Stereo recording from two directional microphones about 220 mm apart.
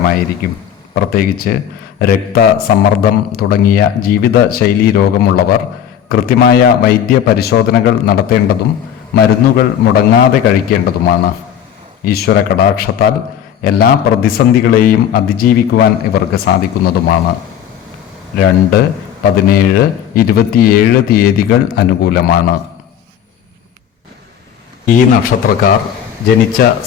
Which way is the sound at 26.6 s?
45° left (ahead or behind).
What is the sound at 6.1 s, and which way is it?
A man's voice, 40° left (ahead or behind).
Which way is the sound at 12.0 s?
45° left (ahead or behind).